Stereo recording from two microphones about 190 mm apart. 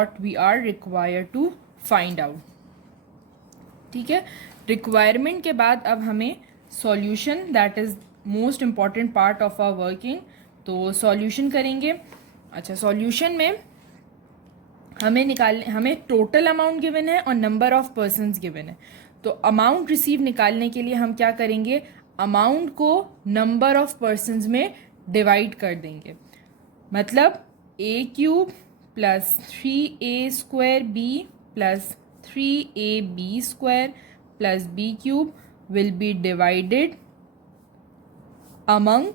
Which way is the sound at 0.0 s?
65° right (ahead or behind).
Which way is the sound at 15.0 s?
65° right (ahead or behind).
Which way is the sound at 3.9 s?
65° right (ahead or behind).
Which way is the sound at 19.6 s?
55° right (ahead or behind).